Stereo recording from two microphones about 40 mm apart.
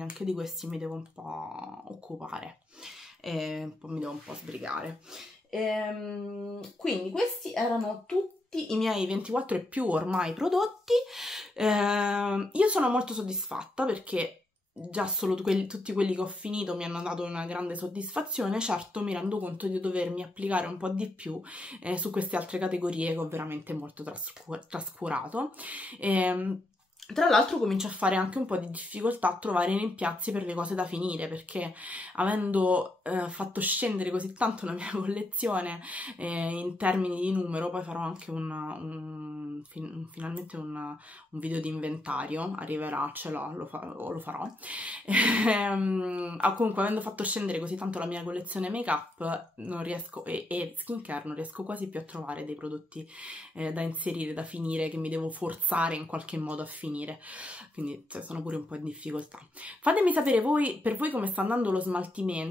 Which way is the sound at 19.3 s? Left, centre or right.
Right.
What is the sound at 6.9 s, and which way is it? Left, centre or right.
Speech, centre.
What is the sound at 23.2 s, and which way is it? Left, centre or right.
Speech, right.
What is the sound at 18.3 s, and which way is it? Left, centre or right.
Speech, right.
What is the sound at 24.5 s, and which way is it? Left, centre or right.
Speech, right.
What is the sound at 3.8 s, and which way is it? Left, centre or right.
Speech, right.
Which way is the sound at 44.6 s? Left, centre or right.
Right.